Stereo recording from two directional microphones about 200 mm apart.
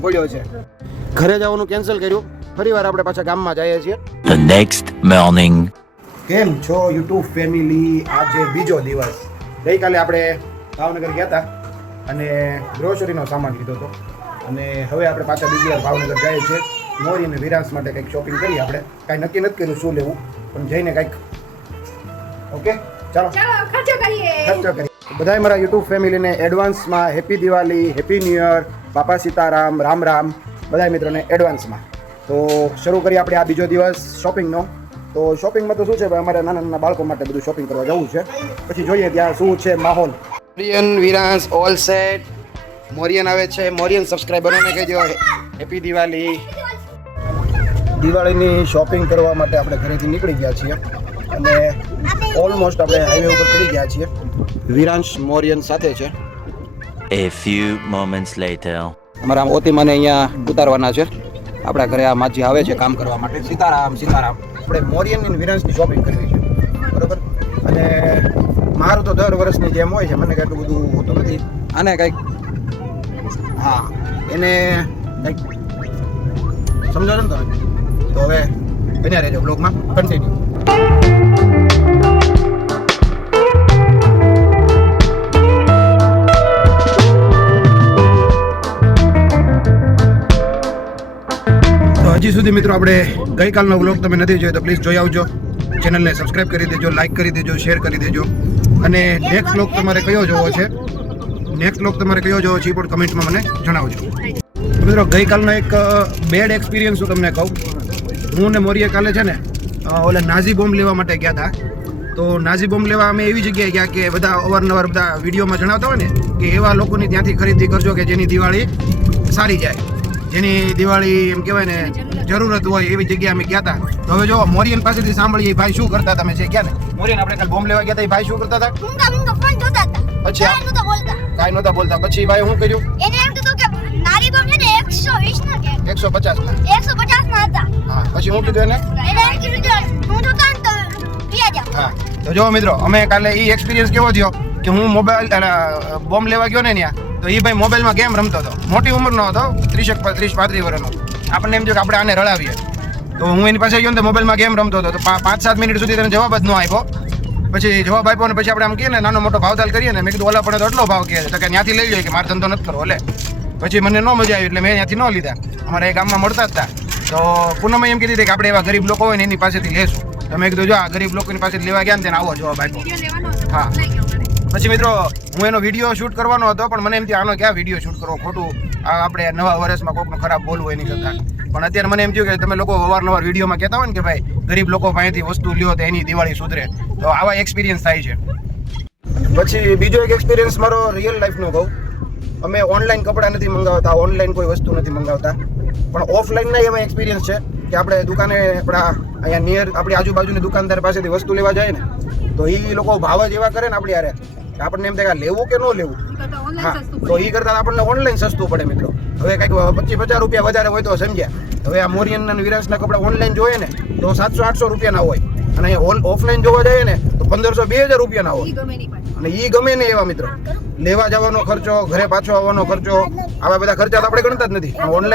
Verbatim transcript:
પડ્યો છે. ઘરે જવાનું કેન્સલ કર્યું. ફરી વાર આપણે પાછા ગામમાં જઈએ છીએ. The next morning. કેમ છો યુટ્યુબ ફેમિલી? આજે બીજો દિવસ. ગઈકાલે આપણે ભાવનગર ગયા હતા અને ગ્રોસરીનો સામાન લીધો હતો અને હવે આપણે પાછા બીજી વાર ભાવનગર જઈએ છીએ. મોરી અને વિરાંશ માટે કંઈક શોપિંગ કરીએ. આપણે કાંઈ નક્કી નથી કર્યું શું લેવું, પણ જઈને કંઈક ઓકે ચાલો ખર્ચો કરીએ ખર્ચો કરીએ. બધાય મારા યુટ્યુબ ફેમિલીને એડવાન્સમાં happy Diwali, happy new year, બાપા સીતારામ, રામ રામ બધાય મિત્રોને એડવાન્સમાં. તો શરૂ કરીએ આપણે આ બીજો દિવસ શોપિંગનો. તો શોપિંગમાં તો શું છે ભાઈ, અમારે નાના નાના બાળકો માટે બધું શોપિંગ કરવા જવું છે. પછી જોઈએ ત્યાં શું છે માહોલ. મોરિયન વિરાંશ ઓલ સેટ. મોરિયન આવે છે. મોરિયન સબસ્ક્રાઈબરોને કહી દો હેપી દિવાળી. દિવાળીની શોપિંગ કરવા માટે આપણે ઘરેથી નીકળી ગયા છીએ અને ઓલમોસ્ટ આપણે હાઈવે ઉપર ચડી ગયા છીએ. વિરાંશ મોરિયન સાથે છે. A few moments later. અમારા ઓતીમાને અહીંયા ઉતારવાના છે. આપણા ઘરે આ માજી આવે છે કામ કરવા માટે. સીતારામ સીતારામ. આપણે મોરિયન અને વિરાંશની શોપિંગ કરવી છે, બરોબર. અને મારું તો દર વર્ષની જેમ હોય છે, મને કંઈ એટલું બધું હોતું નથી. આને કંઈક હા એને કંઈક સમજો છો ને તમે. તો હવે બન્યા રહેજો બ્લોગમાં કન્ટિન્યુ. હજી સુધી મિત્રો આપણે ગઈકાલનો વ્લોગ તમે નથી જોયો તો પ્લીઝ જોઈ આવજો. ચેનલને સબસ્ક્રાઈબ કરી દેજો, લાઇક કરી દેજો, શેર કરી દેજો. અને નેક્સ્ટ વ્લોગ તમારે કયો જોવો છે, નેક્સ્ટ વ્લોગ તમારે કયો જોવો છે એ પણ કમેન્ટમાં મને જણાવજો. મિત્રો ગઈકાલનો એક બેડ એક્સપિરિયન્સ હું તમને કહું. હું ને મોરીએ કાલે છે ને ઓલા નાઝી બોમ્બ લેવા માટે ગયા હતા. તો નાઝી બોમ્બ લેવા અમે એવી જગ્યાએ ગયા કે બધા અવારનવાર બધા વિડીયોમાં જણાવતા હોય ને કે એવા લોકોની ત્યાંથી ખરીદી કરજો કે જેની દિવાળી સારી જાય, જેની દિવાળી એમ કહેવાય ને જરૂરત હોય એવી જગ્યાએ અમે ગયા હતા. તો હવે જો મોરિયન પાસેથી સાંભળીએ ભાઈ શું કરતા હતા. અમે છે ગયા ને મોરિયન આપણે કાલ બોમ્બ લેવા ગયા હતા, ભાઈ શું કરતા હતા? પછી કાંઈ નહોતા બોલતા. પછી ભાઈ શું કર્યું? એકસો પચાસ ના એકસો પચાસ ના હતા. હા પછી હું કીધું એને હા. તો જો મિત્રો અમે કાલે એ એક્સપિરિયન્સ કેવો થયો કે હું મોબાઈલ બોમ્બ લેવા ગયો ને ત્યાં, તો એ ભાઈ મોબાઈલમાં ગેમ રમતો હતો. મોટી ઉંમરનો હતો, ત્રીસ ત્રીસ પાંત્રીસ વર્ષનો. આપણને એમ થયું કે આપણે આને રડાવીએ. તો હું એની પાસે ગયો ને તો મોબાઈલમાં ગેમ રમતો હતો. તો પાંચ સાત મિનિટ સુધી તેને જવાબ જ ન આપ્યો. પછી જવાબ આપ્યો ને પછી આપણે આમ કહીએ ને નાનો મોટો ભાવતાલ કરીએ ને. મેં કીધું ઓલા પણ તો એટલો ભાવ કહે તો કે ત્યાંથી લઈ જાય કે મારે ધંધો નથી કરવો. એટલે પછી મને ન મજા આવી એટલે મેં ત્યાંથી ન લીધા. અમારા એ ગામમાં મળતા જ હતા. તો પૂનમ એમ કીધી કે આપણે એવા ગરીબ લોકો હોય ને એની પાસેથી લેશું. તો મેં કીધું જો આ ગરીબ લોકોની પાસેથી લેવા ગયા ને તેને આવો જવાબ આપ્યો. હા પછી મિત્રો હું એનો વિડીયો શૂટ કરવાનો હતો, પણ મને એમ થયું આનો ક્યાં વિડીયો શૂટ કરવો, ખોટું આપણે નવા વર્ષમાં કોઈકનું ખરાબ બોલવું એની કરતાં. પણ અત્યારે મને એમ થયું કે તમે લોકો અવારનવાર વિડીયોમાં કહેતા હોય ને કે ભાઈ ગરીબ લોકો પાસેથી વસ્તુ લ્યો તો એની દિવાળી સુધરે. તો આવા એક્સપિરિયન્સ થાય છે. પછી બીજો એક એક્સપિરિયન્સ મારો રિયલ લાઈફનો કહું. અમે ઓનલાઈન કપડાં નથી મંગાવતા, ઓનલાઈન કોઈ વસ્તુ નથી મંગાવતા, પણ ઓફલાઈનના એવા એક્સપિરિયન્સ છે કે આપણે દુકાને આપણા અહીંયા નિયર આપણી આજુબાજુની દુકાનદાર પાસેથી વસ્તુ લેવા જાય ને તો એ લોકો ભાવ જ એવા કરે ને આપણી યારે આપણને એમ થાય લેવું કે ન લેવું. હા તો એ કરતાં આપણને ઓનલાઈન સસ્તું પડે મિત્રો. હવે કંઈક પચીસ પચાસ રૂપિયા વધારે હોય તો સમજ્યા. હવે આ મોરિયન અને વિરાંશના કપડાં ઓનલાઈન જોઈએ ને તો સાતસો આઠસો રૂપિયાના હોય, અને અહીંયા ઓફલાઈન જોવા જઈએ ને તો પંદરસો બે હજાર રૂપિયાના હોય. અને એ ગમે ને એવા મિત્રો. લેવા જવાનો ખર્ચો, ઘરે પાછો આવવાનો ખર્ચો, આવા બધા ખર્ચા તો આપણે ગણતા જ નથી. ઓનલાઈન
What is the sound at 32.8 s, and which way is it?
Speech, 15° left (ahead or behind).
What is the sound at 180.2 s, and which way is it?
Speech, 5° left (ahead or behind).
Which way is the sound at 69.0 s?
5° left (ahead or behind).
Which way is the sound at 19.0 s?
15° left (ahead or behind).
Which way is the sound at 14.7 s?
20° left (ahead or behind).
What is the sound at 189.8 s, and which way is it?
Speech, 10° left (ahead or behind).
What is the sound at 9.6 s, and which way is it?
Speech, 20° left (ahead or behind).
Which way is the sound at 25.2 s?
10° left (ahead or behind).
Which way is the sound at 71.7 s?
50° left (ahead or behind).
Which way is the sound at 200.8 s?
10° left (ahead or behind).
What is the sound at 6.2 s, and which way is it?
Speech, 15° left (ahead or behind).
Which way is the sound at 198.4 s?
10° left (ahead or behind).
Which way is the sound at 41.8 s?
30° left (ahead or behind).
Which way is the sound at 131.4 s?
30° right (ahead or behind).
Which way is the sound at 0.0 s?
5° left (ahead or behind).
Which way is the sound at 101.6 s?
5° left (ahead or behind).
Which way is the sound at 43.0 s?
15° left (ahead or behind).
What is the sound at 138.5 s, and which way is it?
Speech, 30° right (ahead or behind).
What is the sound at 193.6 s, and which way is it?
Speech, 15° left (ahead or behind).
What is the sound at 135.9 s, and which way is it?
Vehicle, 25° right (ahead or behind).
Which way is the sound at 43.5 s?
35° left (ahead or behind).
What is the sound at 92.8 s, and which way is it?
A man's voice, centre (ahead or behind).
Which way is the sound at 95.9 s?
Centre (ahead or behind).